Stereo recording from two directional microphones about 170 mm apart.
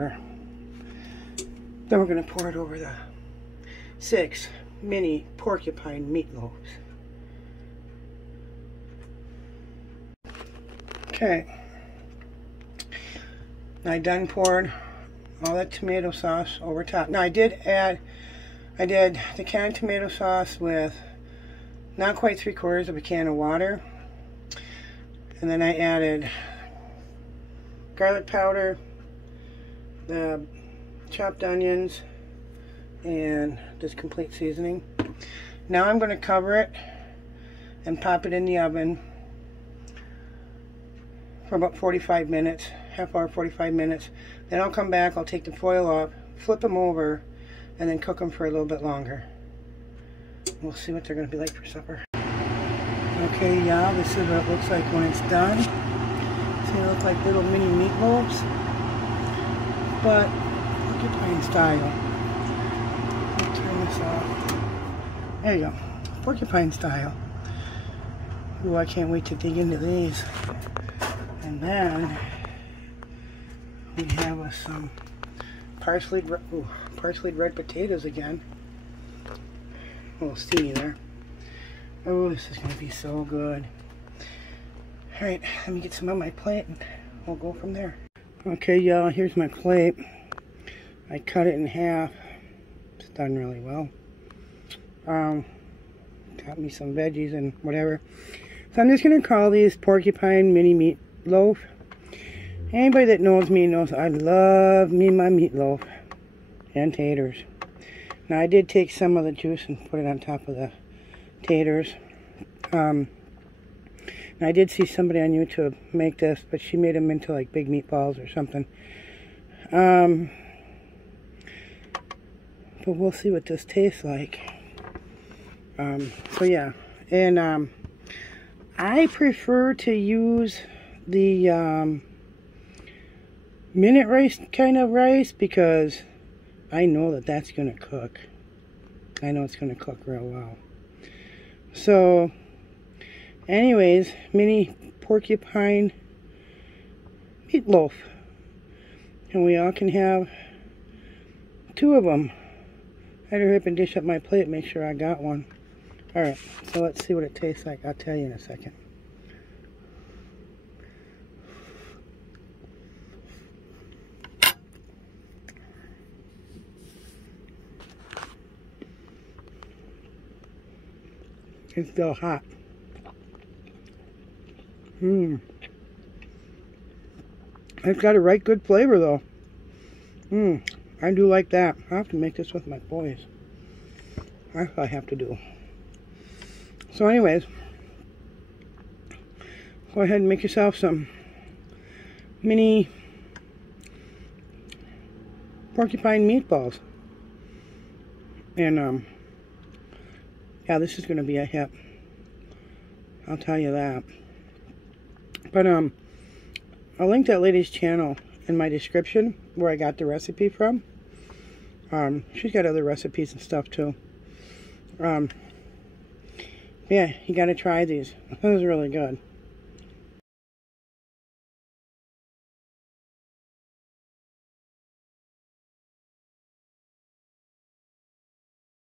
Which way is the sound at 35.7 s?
Centre (ahead or behind).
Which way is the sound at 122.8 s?
5° right (ahead or behind).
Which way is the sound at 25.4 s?
5° right (ahead or behind).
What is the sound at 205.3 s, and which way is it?
Speech, centre (ahead or behind).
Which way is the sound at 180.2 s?
Centre (ahead or behind).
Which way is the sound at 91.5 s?
Centre (ahead or behind).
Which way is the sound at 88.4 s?
5° right (ahead or behind).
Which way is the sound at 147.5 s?
5° right (ahead or behind).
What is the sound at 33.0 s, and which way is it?
Speech, 10° right (ahead or behind).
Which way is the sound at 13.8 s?
Centre (ahead or behind).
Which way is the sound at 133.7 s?
Centre (ahead or behind).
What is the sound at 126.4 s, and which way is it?
A man's voice, 10° left (ahead or behind).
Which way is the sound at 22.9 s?
5° right (ahead or behind).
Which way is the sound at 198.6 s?
Centre (ahead or behind).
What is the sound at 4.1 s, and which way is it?
Speech, centre (ahead or behind).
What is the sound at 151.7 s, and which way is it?
Speech, 10° right (ahead or behind).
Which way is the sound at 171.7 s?
Centre (ahead or behind).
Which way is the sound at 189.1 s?
Centre (ahead or behind).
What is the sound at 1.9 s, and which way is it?
Speech, 10° right (ahead or behind).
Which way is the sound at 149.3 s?
5° right (ahead or behind).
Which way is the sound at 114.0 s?
5° right (ahead or behind).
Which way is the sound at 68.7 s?
30° left (ahead or behind).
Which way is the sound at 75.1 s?
30° left (ahead or behind).